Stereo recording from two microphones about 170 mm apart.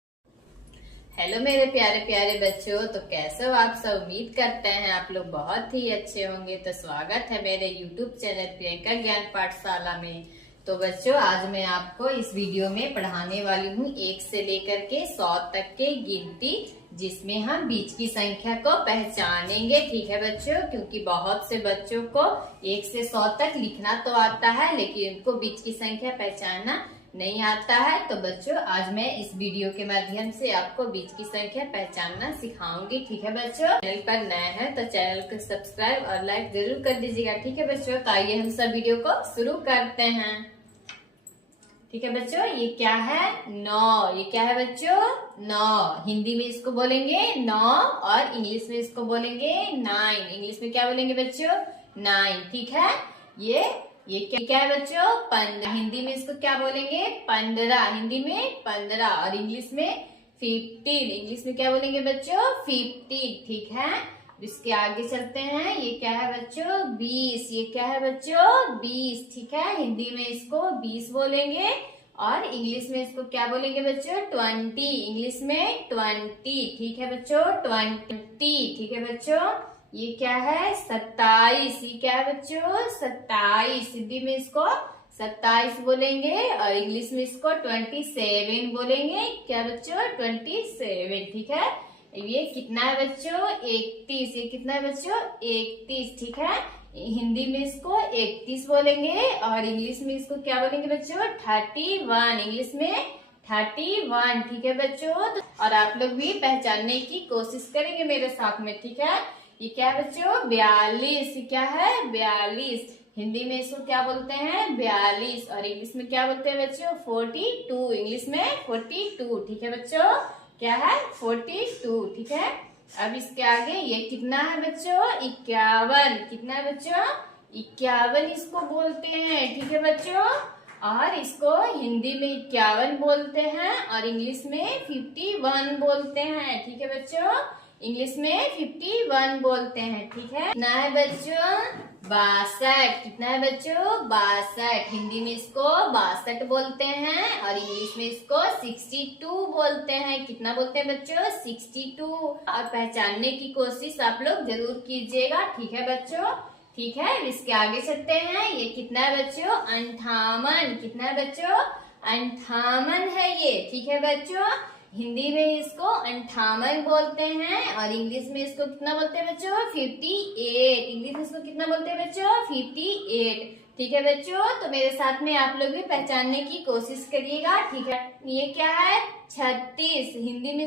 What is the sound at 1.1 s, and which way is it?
A woman's voice, 15° left (ahead or behind).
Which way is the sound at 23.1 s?
15° left (ahead or behind).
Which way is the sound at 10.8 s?
15° left (ahead or behind).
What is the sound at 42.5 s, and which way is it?
A woman's voice, 10° left (ahead or behind).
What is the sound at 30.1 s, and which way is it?
A woman's voice, 20° left (ahead or behind).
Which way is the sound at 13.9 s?
20° left (ahead or behind).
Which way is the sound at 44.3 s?
20° left (ahead or behind).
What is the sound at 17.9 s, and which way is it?
A woman's voice, 15° left (ahead or behind).